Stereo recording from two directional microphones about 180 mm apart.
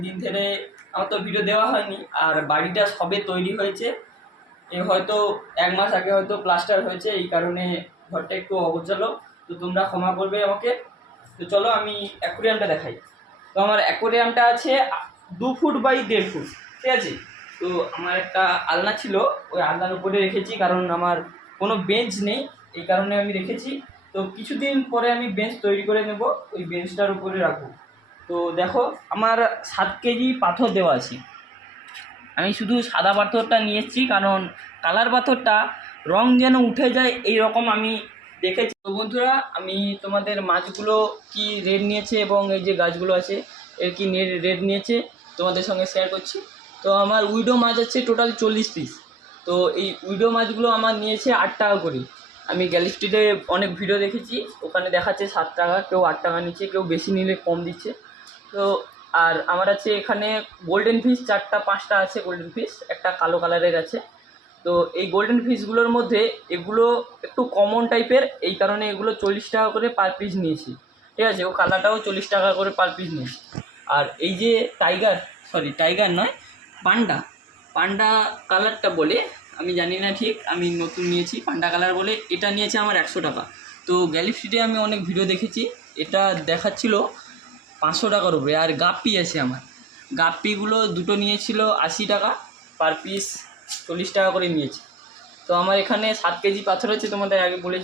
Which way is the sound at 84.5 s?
60° right (ahead or behind).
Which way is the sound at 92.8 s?
35° right (ahead or behind).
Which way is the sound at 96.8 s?
5° right (ahead or behind).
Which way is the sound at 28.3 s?
Centre (ahead or behind).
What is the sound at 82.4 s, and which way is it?
Speech, 50° right (ahead or behind).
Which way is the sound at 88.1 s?
55° right (ahead or behind).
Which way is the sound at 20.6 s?
5° right (ahead or behind).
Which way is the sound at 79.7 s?
55° right (ahead or behind).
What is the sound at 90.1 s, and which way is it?
Speech, 60° right (ahead or behind).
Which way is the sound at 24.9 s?
5° left (ahead or behind).